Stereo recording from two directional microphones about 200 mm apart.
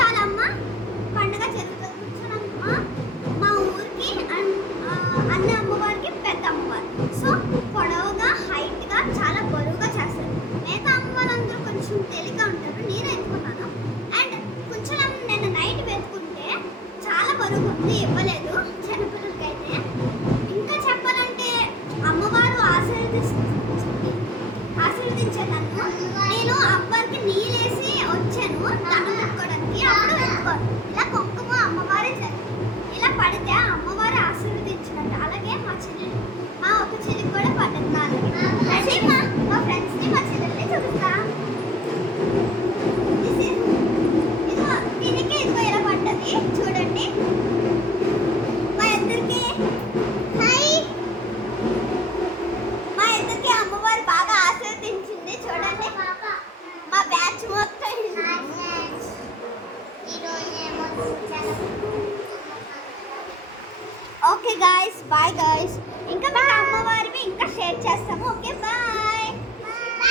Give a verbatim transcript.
పండుగ జరుగుతుంది. మా ఊరికి అన్న అమ్మవారికి పెద్ద అమ్మవారు. సో పొడవుగా హైట్గా చాలా బరువుగా చేస్తారు. మిగతా అమ్మవారు అందరూ కొంచెం తేలిగ్గా ఉంటారు. నేను ఎత్తుకున్నాను. అండ్ కొంచెం నేను నైట్ వెతుకుంటే చాలా బరువు ఉంది, ఇవ్వలేదు చిన్నపిల్లలకైతే. ఇంకా చెప్పాలంటే అమ్మవారు ఆశీర్వదిస్తుంది ఆశీర్వదించే నన్ను. నేను అమ్మవారికి నీళ్ళేసి వచ్చాను దండం పెట్టుకోవడానికి. అప్పుడు వెతుకోను ఇలా కుంకుమ అమ్మవారే ఇలా పడితే అమ్మవారు ఆశీర్వదించినట్టు. అలాగే మా చెల్లి మా ఒక చెల్లికి కూడా పడ్డది. అలాగే మా మా ఫ్రెండ్స్ని మా చెల్లెల్ని చూపిస్తా. ఇదిగో దీనికి ఇదిగో ఇలా పడ్డది చూడండి. మా ఇద్దరికి హాయ్ మా ఇద్దరికి అమ్మవారు బాగా ఆశీర్వదించింది చూడండి. మా బ్యాచ్ మొత్తం ఓకే గాయ్స్, బాయ్ గాయ్స్. ఇంకా మేము అమ్మవారివి ఇంకా షేర్ చేస్తాము. Okay bye.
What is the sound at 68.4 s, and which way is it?
Children playing, 10° left (ahead or behind).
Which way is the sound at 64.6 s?
20° left (ahead or behind).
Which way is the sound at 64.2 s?
10° left (ahead or behind).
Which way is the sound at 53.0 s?
10° left (ahead or behind).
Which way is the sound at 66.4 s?
10° left (ahead or behind).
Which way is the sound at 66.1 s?
10° left (ahead or behind).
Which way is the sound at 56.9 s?
10° left (ahead or behind).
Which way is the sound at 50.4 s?
15° left (ahead or behind).